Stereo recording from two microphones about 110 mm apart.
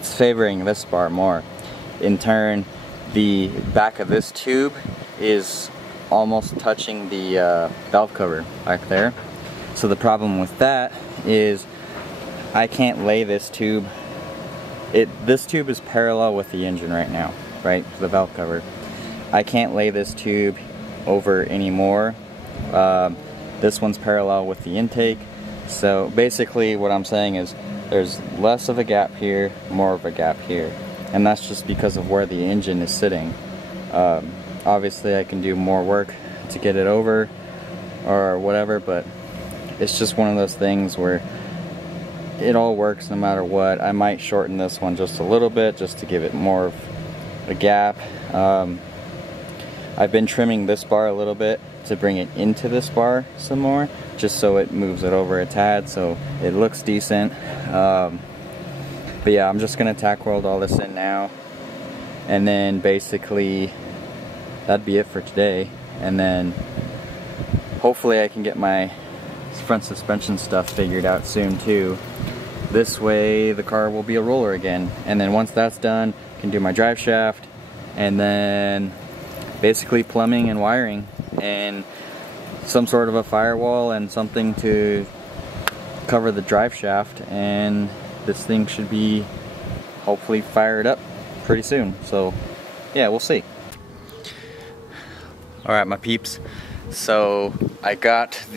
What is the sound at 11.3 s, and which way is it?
Speech, 15° right (ahead or behind).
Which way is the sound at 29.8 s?
25° right (ahead or behind).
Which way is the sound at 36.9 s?
20° right (ahead or behind).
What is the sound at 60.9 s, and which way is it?
Speech, 30° right (ahead or behind).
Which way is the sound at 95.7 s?
Centre (ahead or behind).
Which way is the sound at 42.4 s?
15° right (ahead or behind).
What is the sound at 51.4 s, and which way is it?
Speech, 50° right (ahead or behind).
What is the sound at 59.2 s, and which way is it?
Speech, 25° right (ahead or behind).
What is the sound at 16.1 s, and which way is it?
Speech, 20° right (ahead or behind).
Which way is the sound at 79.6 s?
20° right (ahead or behind).